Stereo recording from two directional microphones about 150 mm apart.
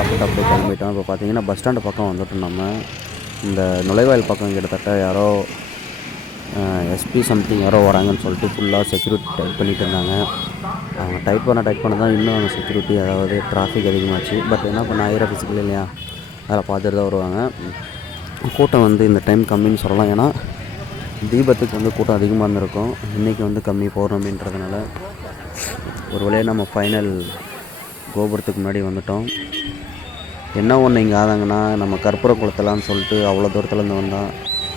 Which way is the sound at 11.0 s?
25° left (ahead or behind).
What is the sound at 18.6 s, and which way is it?
Speech, 50° left (ahead or behind).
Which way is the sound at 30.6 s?
25° left (ahead or behind).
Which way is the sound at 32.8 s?
30° left (ahead or behind).